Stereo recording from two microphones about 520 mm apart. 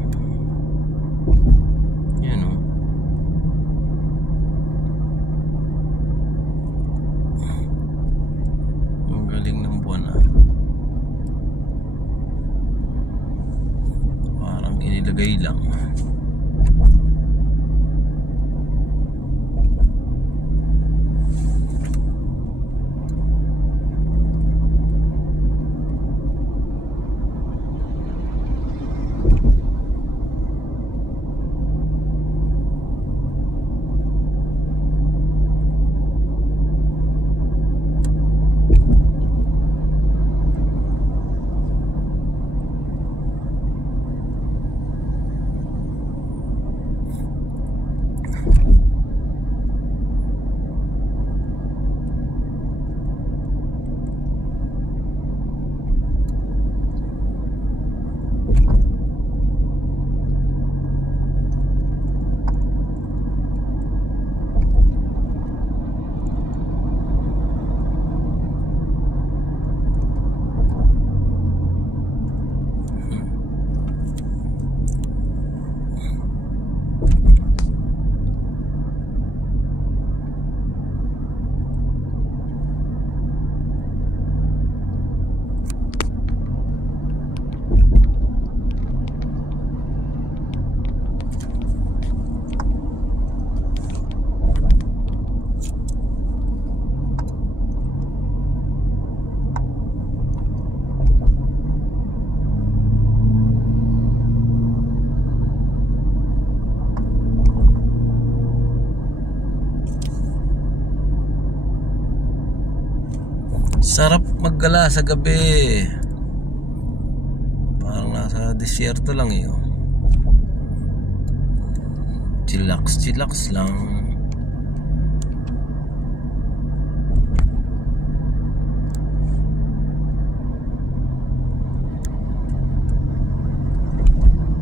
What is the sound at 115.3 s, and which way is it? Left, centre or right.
Speech, left.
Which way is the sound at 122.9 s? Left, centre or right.
Centre.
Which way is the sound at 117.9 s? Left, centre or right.
Left.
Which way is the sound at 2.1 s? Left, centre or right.
Left.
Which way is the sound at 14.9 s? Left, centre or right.
Left.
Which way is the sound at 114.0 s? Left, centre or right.
Left.